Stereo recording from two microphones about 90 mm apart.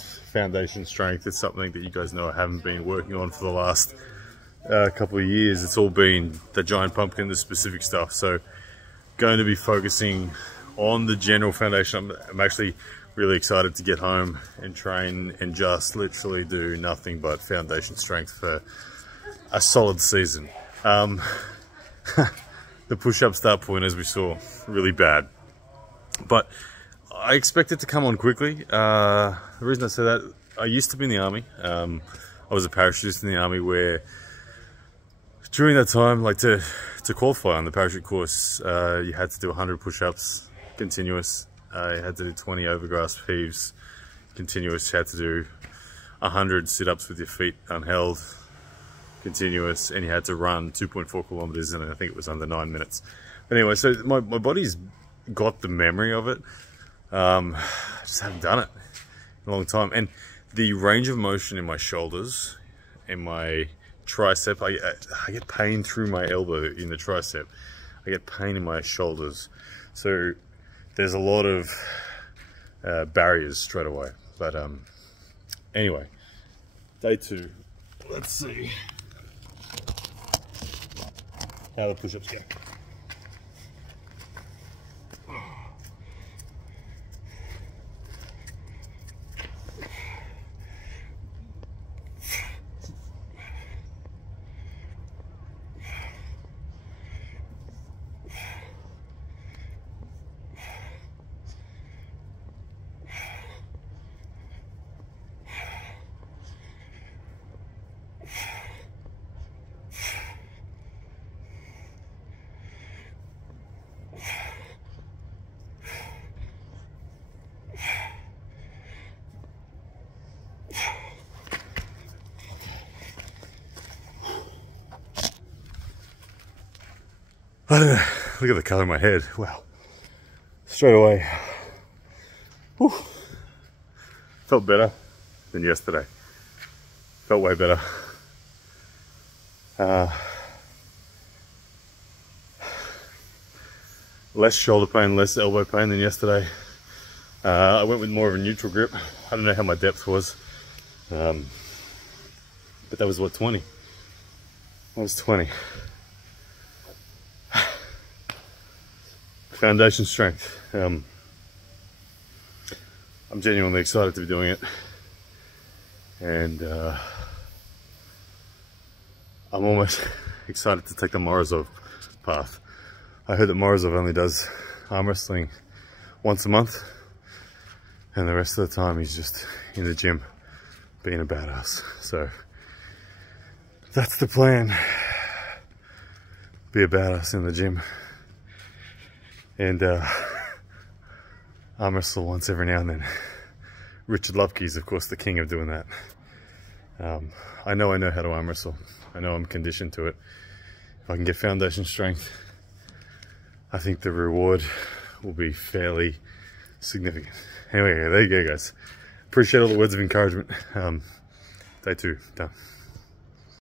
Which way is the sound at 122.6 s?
65° left (ahead or behind).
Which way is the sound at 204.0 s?
25° left (ahead or behind).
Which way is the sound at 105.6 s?
15° left (ahead or behind).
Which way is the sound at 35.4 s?
25° left (ahead or behind).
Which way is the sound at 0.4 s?
50° left (ahead or behind).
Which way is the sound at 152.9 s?
70° left (ahead or behind).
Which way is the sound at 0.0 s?
35° left (ahead or behind).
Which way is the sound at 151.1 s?
90° left.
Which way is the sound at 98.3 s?
15° left (ahead or behind).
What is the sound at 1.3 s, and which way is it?
Speech, 30° left (ahead or behind).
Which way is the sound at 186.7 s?
35° left (ahead or behind).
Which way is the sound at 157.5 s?
40° left (ahead or behind).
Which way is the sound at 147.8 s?
60° left (ahead or behind).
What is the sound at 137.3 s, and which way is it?
Speech, 40° left (ahead or behind).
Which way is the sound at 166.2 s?
45° left (ahead or behind).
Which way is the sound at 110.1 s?
20° left (ahead or behind).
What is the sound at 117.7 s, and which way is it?
Gasp, 15° left (ahead or behind).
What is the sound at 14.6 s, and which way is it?
Speech, 25° left (ahead or behind).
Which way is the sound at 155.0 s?
45° left (ahead or behind).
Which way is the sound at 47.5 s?
25° left (ahead or behind).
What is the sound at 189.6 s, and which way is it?
Speech, 25° left (ahead or behind).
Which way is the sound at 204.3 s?
45° left (ahead or behind).